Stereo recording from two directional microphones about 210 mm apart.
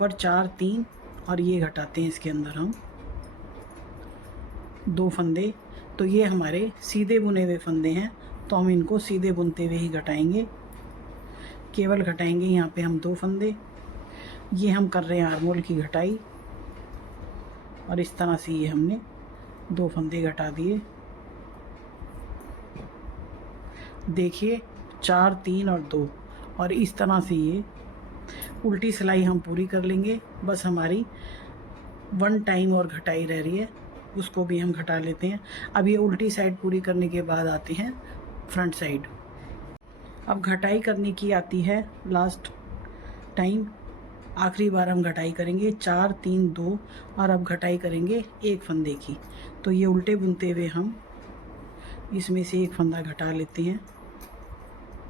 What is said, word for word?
पर चार तीन, और ये घटाते हैं इसके अंदर हम दो फंदे, तो ये हमारे सीधे बुने हुए फंदे हैं, तो हम इनको सीधे बुनते हुए ही घटाएंगे। केवल घटाएंगे यहाँ पे हम दो फंदे। ये हम कर रहे हैं आर्मोल की घटाई, और इस तरह से ये हमने दो फंदे घटा दिए। देखिए चार तीन और दो, और इस तरह से ये उल्टी सिलाई हम पूरी कर लेंगे। बस हमारी वन टाइम और घटाई रह रही है, उसको भी हम घटा लेते हैं। अब ये उल्टी साइड पूरी करने के बाद आते हैं फ्रंट साइड। अब घटाई करने की आती है लास्ट टाइम, आखिरी बार हम घटाई करेंगे चार तीन दो, और अब घटाई करेंगे एक फंदे की। तो ये उल्टे बुनते हुए हम इसमें से एक फंदा घटा लेते हैं।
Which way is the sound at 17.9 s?
55° right (ahead or behind).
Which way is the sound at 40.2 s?
55° right (ahead or behind).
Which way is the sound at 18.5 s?
50° right (ahead or behind).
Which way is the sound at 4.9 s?
55° right (ahead or behind).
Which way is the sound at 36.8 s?
55° right (ahead or behind).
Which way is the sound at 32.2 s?
55° right (ahead or behind).